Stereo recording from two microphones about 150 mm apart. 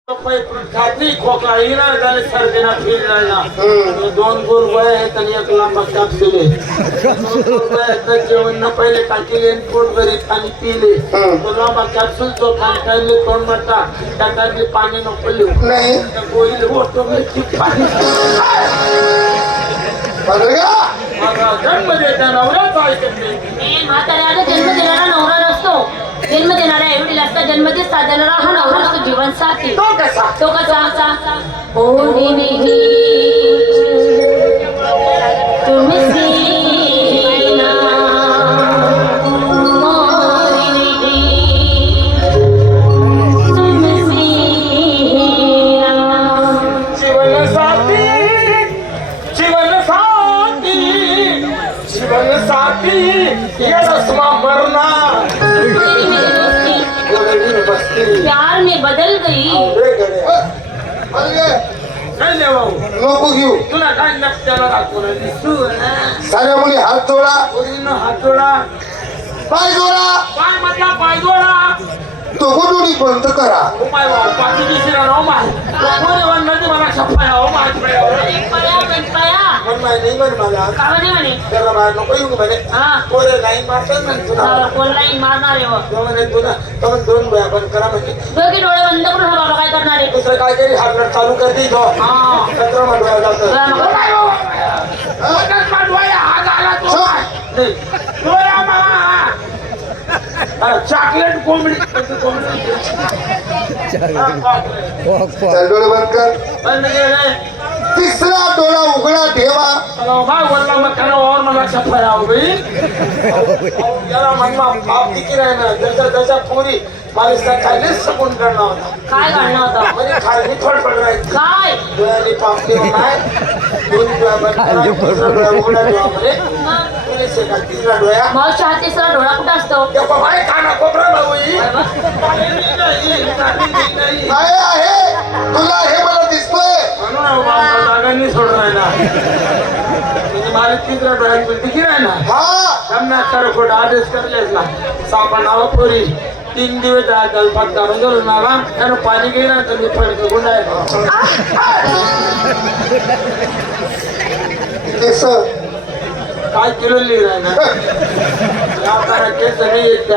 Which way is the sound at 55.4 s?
25° right (ahead or behind).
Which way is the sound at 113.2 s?
60° right (ahead or behind).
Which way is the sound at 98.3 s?
25° right (ahead or behind).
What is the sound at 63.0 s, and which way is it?
A woman's voice, 25° right (ahead or behind).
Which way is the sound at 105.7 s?
25° right (ahead or behind).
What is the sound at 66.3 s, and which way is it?
A woman's voice, 25° right (ahead or behind).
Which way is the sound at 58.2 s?
25° right (ahead or behind).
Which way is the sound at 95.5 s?
25° right (ahead or behind).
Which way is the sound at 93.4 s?
20° right (ahead or behind).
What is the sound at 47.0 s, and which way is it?
Music, 25° right (ahead or behind).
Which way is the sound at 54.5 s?
25° right (ahead or behind).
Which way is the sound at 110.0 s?
20° right (ahead or behind).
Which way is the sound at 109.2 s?
25° left (ahead or behind).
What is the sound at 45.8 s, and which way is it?
Chant, 25° right (ahead or behind).